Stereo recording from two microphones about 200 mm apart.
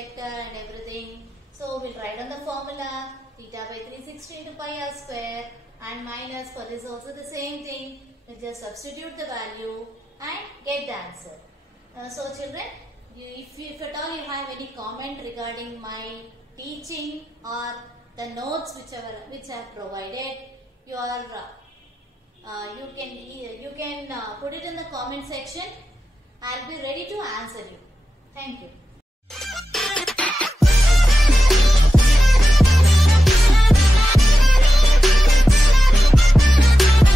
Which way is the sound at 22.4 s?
15° right (ahead or behind).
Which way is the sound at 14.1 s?
15° right (ahead or behind).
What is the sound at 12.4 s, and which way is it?
A woman's voice, 15° right (ahead or behind).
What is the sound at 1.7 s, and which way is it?
A woman's voice, 15° right (ahead or behind).